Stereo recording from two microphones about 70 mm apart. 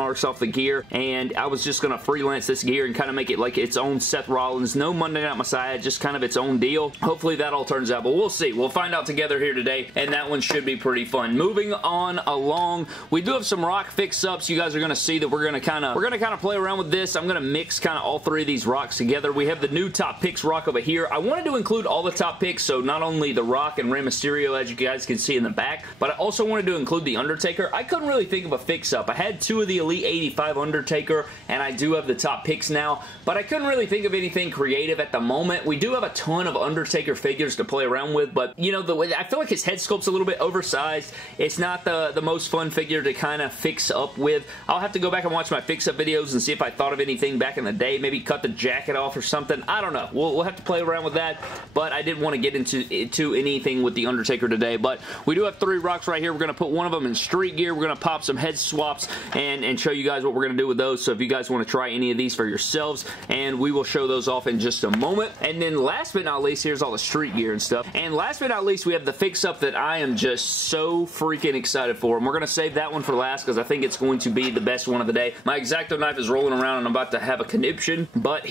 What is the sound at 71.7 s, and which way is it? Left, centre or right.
Speech, centre.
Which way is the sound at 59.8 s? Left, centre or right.
Right.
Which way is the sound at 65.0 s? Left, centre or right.
Right.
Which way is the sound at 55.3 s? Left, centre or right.
Centre.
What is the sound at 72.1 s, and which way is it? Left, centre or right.
Speech, centre.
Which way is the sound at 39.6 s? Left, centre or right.
Right.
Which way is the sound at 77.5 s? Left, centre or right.
Right.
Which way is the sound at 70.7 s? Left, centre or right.
Right.